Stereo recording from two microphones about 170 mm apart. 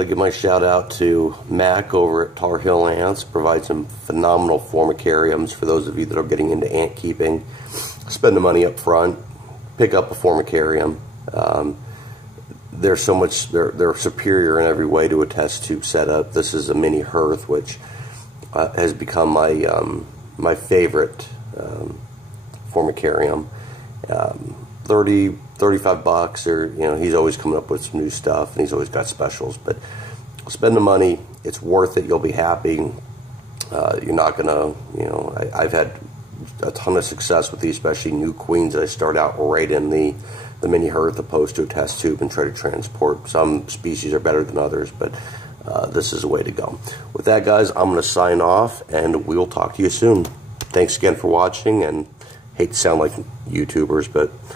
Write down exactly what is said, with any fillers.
I give my shout out to Mac over at Tar Heel Ants. Provides some phenomenal formicariums for those of you that are getting into ant keeping. Spend the money up front, pick up a formicarium. Um, they're so much they're they're superior in every way to a test tube setup. This is a mini hearth, which uh, has become my um, my favorite um, formicarium. Um, thirty, thirty-five bucks, or you know, he's always coming up with some new stuff, and he's always got specials. But spend the money; it's worth it. You'll be happy. Uh, you're not gonna, you know. I, I've had a ton of success with these, especially new queens that I start out right in the the mini hearth, opposed to a test tube and try to transport. Some species are better than others, but uh, this is a way to go. With that, guys, I'm going to sign off, and we'll talk to you soon. Thanks again for watching, and hate to sound like YouTubers, but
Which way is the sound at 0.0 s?
30° right (ahead or behind).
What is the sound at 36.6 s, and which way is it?
Speech, 25° right (ahead or behind).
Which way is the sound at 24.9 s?
20° right (ahead or behind).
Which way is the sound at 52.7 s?
20° right (ahead or behind).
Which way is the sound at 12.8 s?
25° right (ahead or behind).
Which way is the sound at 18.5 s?
25° right (ahead or behind).